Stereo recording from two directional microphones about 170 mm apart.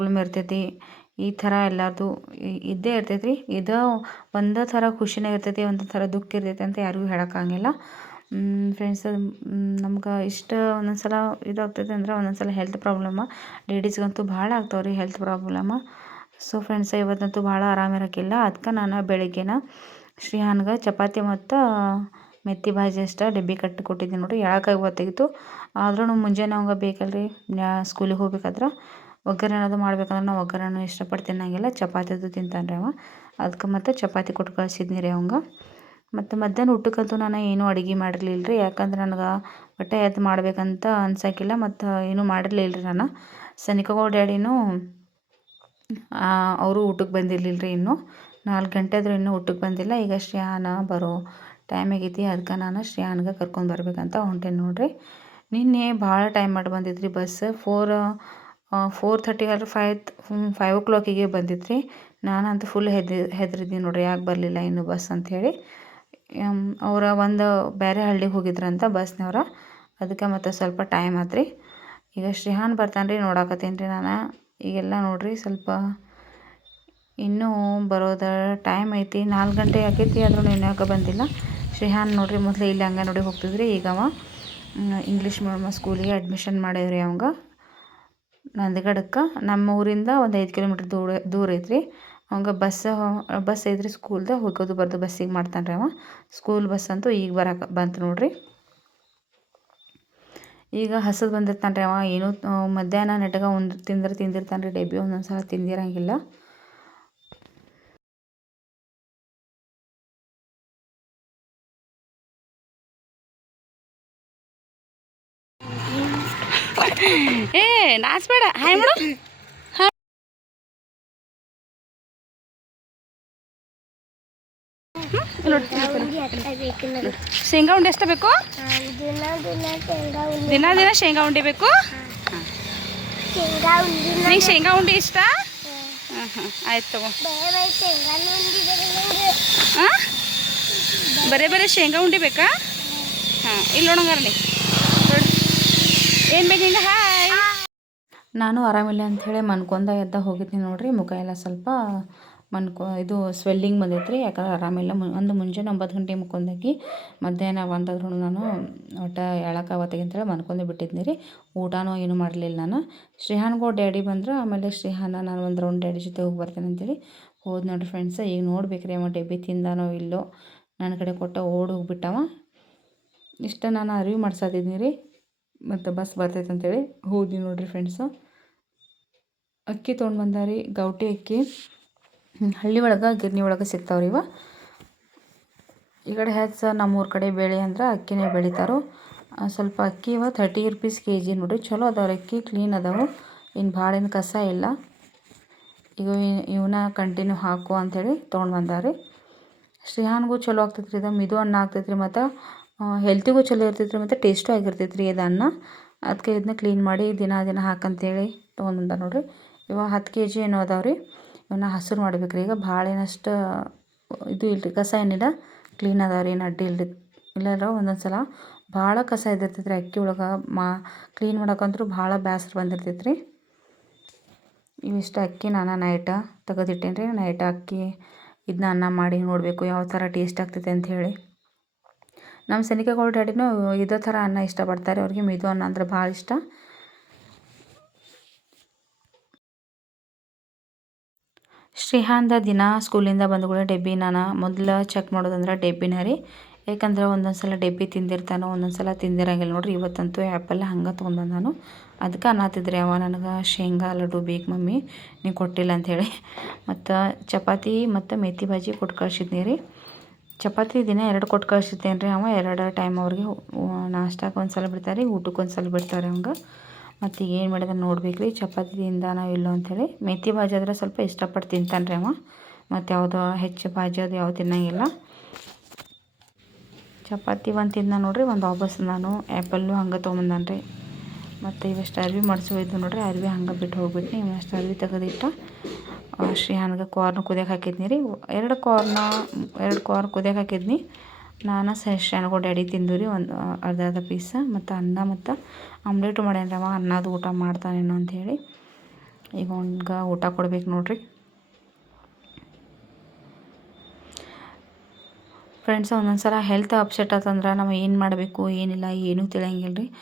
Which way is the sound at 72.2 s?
10° left (ahead or behind).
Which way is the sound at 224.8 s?
20° left (ahead or behind).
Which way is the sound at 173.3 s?
5° right (ahead or behind).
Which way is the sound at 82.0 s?
5° left (ahead or behind).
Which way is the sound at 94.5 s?
20° left (ahead or behind).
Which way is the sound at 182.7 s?
20° left (ahead or behind).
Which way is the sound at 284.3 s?
5° left (ahead or behind).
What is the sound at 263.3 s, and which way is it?
Speech, 10° right (ahead or behind).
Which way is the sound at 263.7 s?
10° left (ahead or behind).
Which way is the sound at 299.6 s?
5° left (ahead or behind).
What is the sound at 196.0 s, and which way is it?
A woman's voice, 25° left (ahead or behind).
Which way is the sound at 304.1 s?
Centre (ahead or behind).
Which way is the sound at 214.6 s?
25° left (ahead or behind).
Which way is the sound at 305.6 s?
Centre (ahead or behind).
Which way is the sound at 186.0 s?
25° left (ahead or behind).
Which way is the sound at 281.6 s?
5° left (ahead or behind).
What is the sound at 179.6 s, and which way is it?
Speech, 5° right (ahead or behind).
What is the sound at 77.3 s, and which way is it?
A woman's voice, 15° left (ahead or behind).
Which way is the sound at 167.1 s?
5° right (ahead or behind).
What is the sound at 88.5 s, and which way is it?
Speech, 10° left (ahead or behind).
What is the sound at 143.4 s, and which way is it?
Speech, 5° right (ahead or behind).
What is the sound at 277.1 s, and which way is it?
A woman's voice, 5° left (ahead or behind).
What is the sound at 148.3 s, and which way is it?
Speech, centre (ahead or behind).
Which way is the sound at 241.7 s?
Centre (ahead or behind).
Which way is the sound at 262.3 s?
5° left (ahead or behind).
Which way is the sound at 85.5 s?
5° left (ahead or behind).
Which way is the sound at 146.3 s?
15° right (ahead or behind).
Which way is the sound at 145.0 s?
25° right (ahead or behind).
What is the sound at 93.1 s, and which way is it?
Speech, 5° left (ahead or behind).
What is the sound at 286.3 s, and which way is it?
A woman's voice, 5° left (ahead or behind).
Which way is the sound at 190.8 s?
25° left (ahead or behind).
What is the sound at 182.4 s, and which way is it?
Speech, 5° right (ahead or behind).